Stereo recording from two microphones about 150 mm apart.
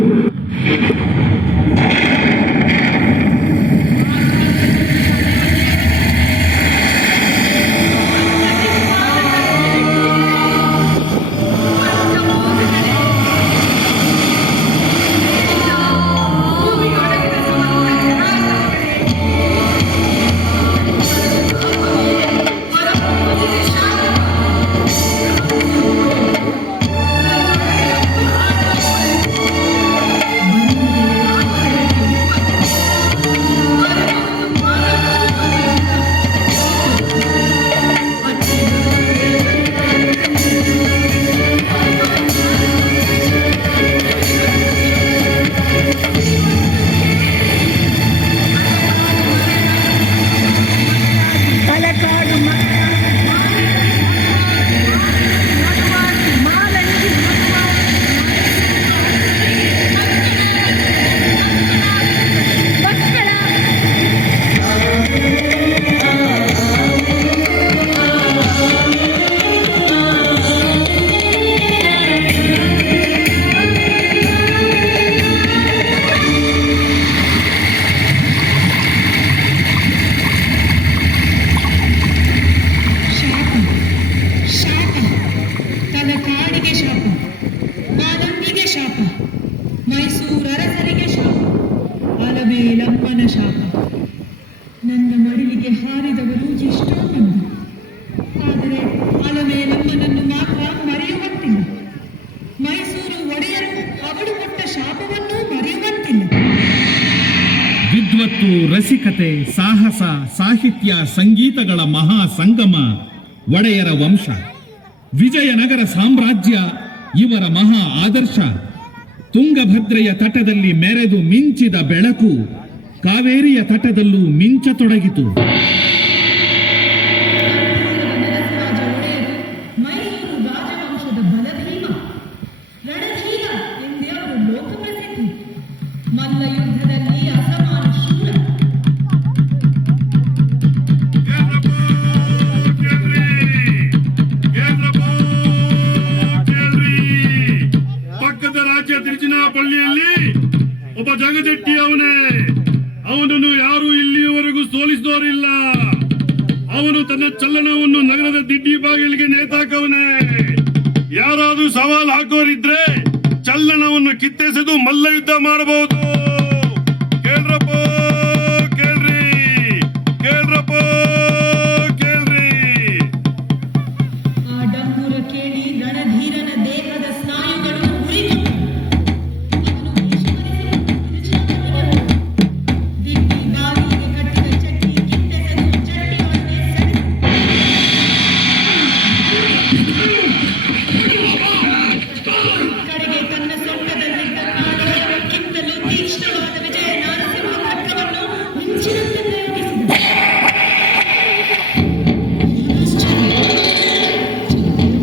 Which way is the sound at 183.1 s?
40° left (ahead or behind).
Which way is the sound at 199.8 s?
35° left (ahead or behind).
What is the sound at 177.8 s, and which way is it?
Music, 40° left (ahead or behind).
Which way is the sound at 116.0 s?
45° right (ahead or behind).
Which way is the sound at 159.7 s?
30° left (ahead or behind).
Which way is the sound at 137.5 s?
30° left (ahead or behind).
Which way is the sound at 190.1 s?
30° right (ahead or behind).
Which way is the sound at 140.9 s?
90° right.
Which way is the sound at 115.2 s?
75° right (ahead or behind).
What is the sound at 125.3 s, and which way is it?
Music, 35° left (ahead or behind).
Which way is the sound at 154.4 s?
35° right (ahead or behind).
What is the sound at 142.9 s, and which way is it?
Music, 90° right.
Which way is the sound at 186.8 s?
40° left (ahead or behind).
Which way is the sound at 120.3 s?
85° right.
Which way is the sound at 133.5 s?
30° left (ahead or behind).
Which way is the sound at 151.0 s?
35° right (ahead or behind).